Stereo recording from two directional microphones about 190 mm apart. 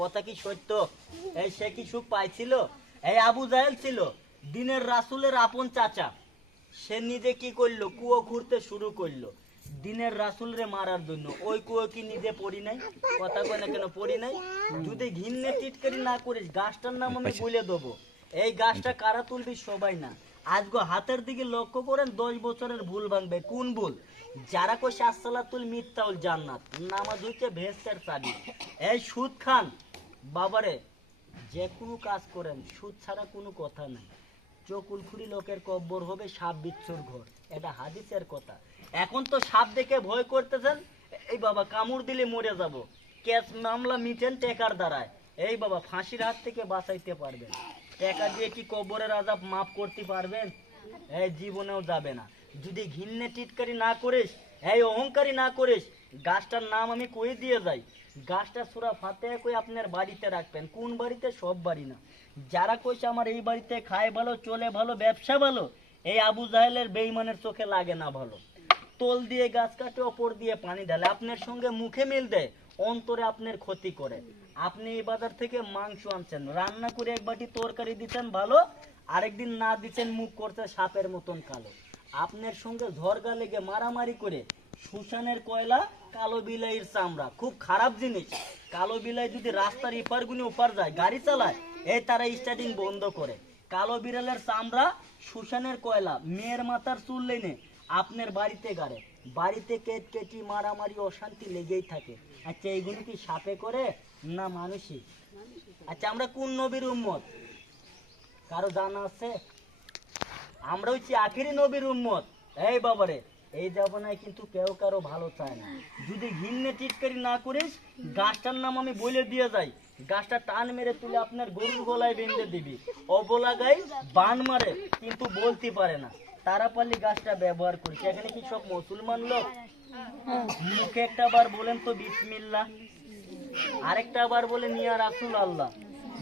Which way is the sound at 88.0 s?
Centre (ahead or behind).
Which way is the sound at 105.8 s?
Centre (ahead or behind).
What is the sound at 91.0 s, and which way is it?
A man's voice, centre (ahead or behind).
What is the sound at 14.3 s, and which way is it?
Speech, 50° right (ahead or behind).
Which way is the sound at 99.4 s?
Centre (ahead or behind).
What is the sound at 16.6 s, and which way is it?
Speech, 15° left (ahead or behind).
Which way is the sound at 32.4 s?
Centre (ahead or behind).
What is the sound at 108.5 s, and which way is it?
A man's voice, centre (ahead or behind).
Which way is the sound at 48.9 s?
Centre (ahead or behind).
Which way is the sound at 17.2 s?
5° right (ahead or behind).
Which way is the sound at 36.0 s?
Centre (ahead or behind).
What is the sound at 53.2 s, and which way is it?
A man's voice, centre (ahead or behind).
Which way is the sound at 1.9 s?
Centre (ahead or behind).